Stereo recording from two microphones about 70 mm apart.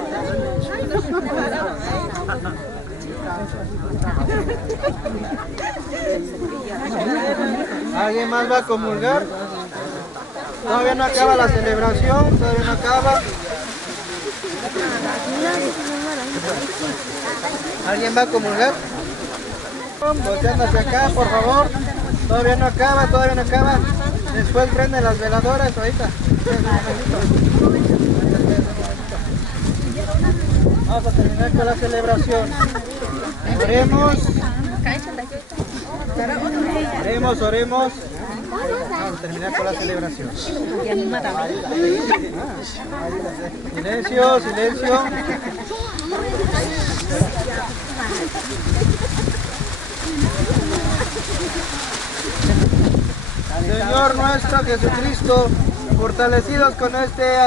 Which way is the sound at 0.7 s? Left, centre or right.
Right.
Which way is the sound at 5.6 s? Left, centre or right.
Right.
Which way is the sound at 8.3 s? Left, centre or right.
Centre.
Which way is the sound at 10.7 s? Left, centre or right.
Centre.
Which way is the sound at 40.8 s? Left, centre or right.
Centre.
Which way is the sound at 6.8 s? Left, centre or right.
Right.